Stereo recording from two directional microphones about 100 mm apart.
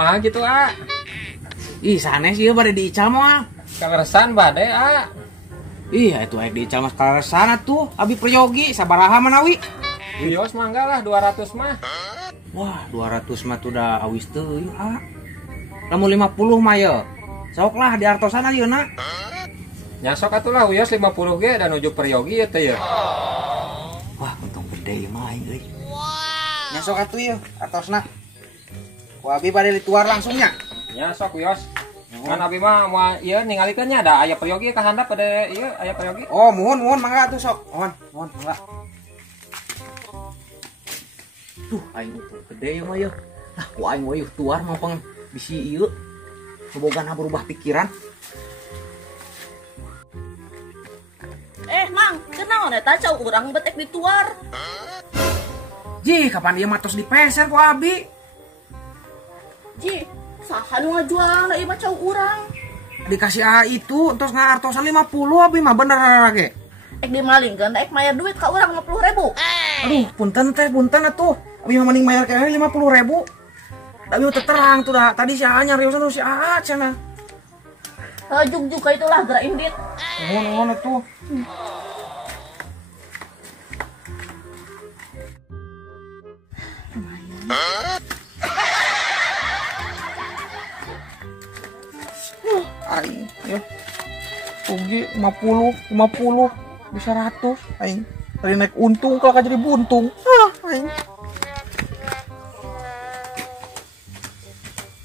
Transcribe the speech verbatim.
Ah gitu ah. Ih sanes ieu bade diical moal. Kaleresan bade ah. Ih itu aek diical mas kaleresan atuh. Abi Prayogi sabaraha manawi? Wios mangga lah dua ratus mah. Wah dua ratus mah tuh udah awis teuing ah. Lamun lima puluh mah ye. Sok lah di artosan ayeuna. Nya sok atuh lah wios lima puluh ge dan nuju Prayogi ieu teh ye. Wah untung gede mah aing euy. Wow. Nya sok atuh ye artosna. Ku abi bade dituar langsungnya. Nya sok wios. Kan abi mah moal ieu ningalikeun nya da aya Prayogi ka handap pada ieu aya Prayogi. Oh muhun muhun mangga atuh sok. Mohon mohon mangga. Tuh aing untung gede mah ye. Lah ku aing we tuar mampang bisi ieu. Bogan berubah pikiran. Eh mang, kenaon eta cau urang betek dituar. Ji, kapan dia matos dipeser ku abi? Ji, saha nu ngajual ieu mah cau urang. Dikasih ah itu entos ngartosan lima puluh abi mah bener ge. Ek dimalingkeun ek mayar duit ka urang lima puluh ribu. Aduh, punten teh, punten atuh. Abi mah mending mayar kene lima puluh ribu. Tapi udah terang tuh dah. Tadi si A nyariusan si A cenah. Juk juga itulah gerak indit. Mohon mohon itu. Hmm. Uh, aing, ya. Rugi lima puluh, lima puluh bisa seratus aing. Tadi naik untung kalau jadi buntung. Ah, aing.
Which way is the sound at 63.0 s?
30° left (ahead or behind).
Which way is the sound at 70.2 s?
30° left (ahead or behind).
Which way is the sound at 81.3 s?
Centre (ahead or behind).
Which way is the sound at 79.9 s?
Centre (ahead or behind).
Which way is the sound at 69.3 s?
Centre (ahead or behind).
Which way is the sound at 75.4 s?
30° left (ahead or behind).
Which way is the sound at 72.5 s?
20° left (ahead or behind).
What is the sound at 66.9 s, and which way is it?
A woman's voice, 35° left (ahead or behind).